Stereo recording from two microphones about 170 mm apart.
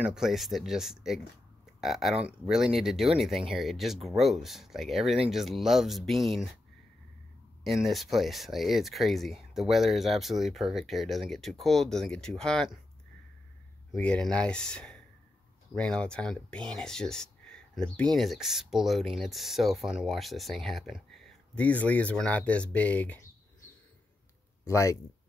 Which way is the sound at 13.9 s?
5° left (ahead or behind).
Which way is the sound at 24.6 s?
15° left (ahead or behind).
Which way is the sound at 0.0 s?
5° right (ahead or behind).